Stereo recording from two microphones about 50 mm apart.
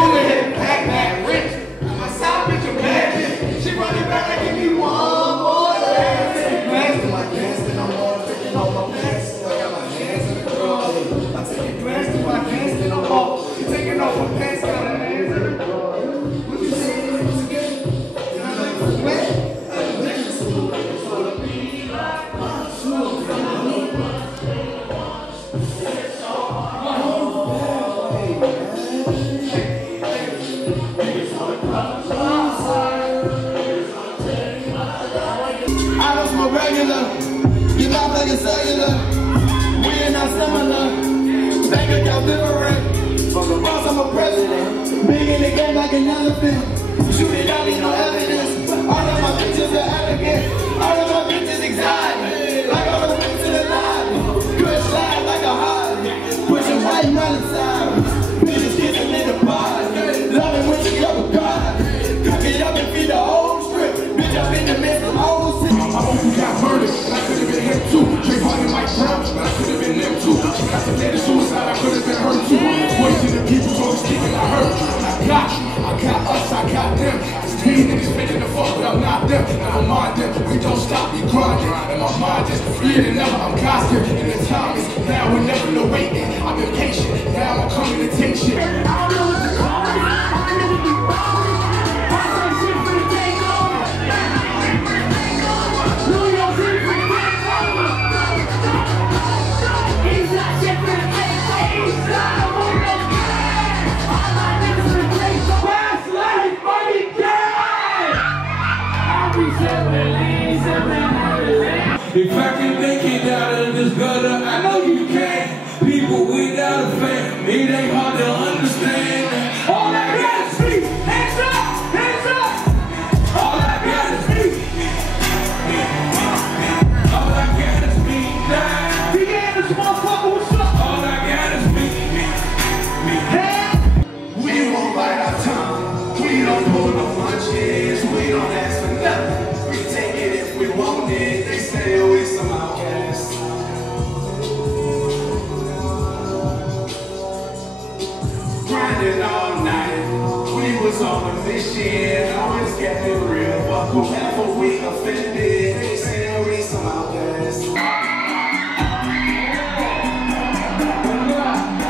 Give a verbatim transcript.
Big in the game like an elephant. Shoot it out, need no evidence. All of my bitches are elegant. All of my bitches exotic. Like all the bitches in the lobby. Good slide like a hobby. Pushing white running sideways. Bitches kissing in the bars. Loving when she up a god. Cook it up and feed the whole strip. Bitch, I'm in the midst of old shit. I hope you got murdered, and I could have been him too. Straight Hardy Mike Brown, but I could have been them too. I committed suicide, I could have been hurt too. Poison the people, so it's thinking I hurt you. I got you, I got us, I got them. It's team and it's making the fuck, but I'm not them. And I'm on them, we don't stop, we grinding. And my mind is free than ever, I'm constant. And the time is now or never, no waiting. I've been patient, now I'm coming to take shit. I don't know what to call it, I don't know what to call it. I say shit for the takeover. New York City for the takeover. He's not shit for the takeover. He's not a woman. All my niggas for the takeover. Fast life, money, gang. I'll be seven leaves, seven leaves. If I can make it out of this gutter, I know you can. People without a fan, it ain't hard to understand. All I got is me. Hands up, hands up. All I got is me. All I got is me now. Big ass this motherfucker, what's up? All I got is me. Hey. We won't bite our tongue. We don't pull no punches. We don't ask for nothing. We take it if we want it. They say we some outcasts. Grinding all night, we was on a mission. Always kept it real. Buckle half a week offended. They say we some outcasts.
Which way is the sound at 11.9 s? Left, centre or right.
Centre.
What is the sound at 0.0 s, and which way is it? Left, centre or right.
Music, centre.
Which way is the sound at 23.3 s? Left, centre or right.
Centre.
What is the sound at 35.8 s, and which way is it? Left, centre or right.
Music, left.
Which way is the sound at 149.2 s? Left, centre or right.
Centre.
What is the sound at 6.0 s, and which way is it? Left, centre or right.
Music, centre.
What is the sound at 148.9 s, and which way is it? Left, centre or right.
Music, centre.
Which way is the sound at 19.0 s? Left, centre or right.
Centre.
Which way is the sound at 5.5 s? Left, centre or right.
Centre.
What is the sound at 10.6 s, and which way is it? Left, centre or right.
Music, centre.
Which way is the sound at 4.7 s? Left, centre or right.
Left.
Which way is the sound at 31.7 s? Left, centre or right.
Centre.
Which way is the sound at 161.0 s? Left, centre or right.
Left.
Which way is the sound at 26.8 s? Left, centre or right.
Centre.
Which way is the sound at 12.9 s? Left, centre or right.
Centre.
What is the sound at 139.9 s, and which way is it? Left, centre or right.
Music, centre.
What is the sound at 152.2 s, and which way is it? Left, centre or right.
Music, centre.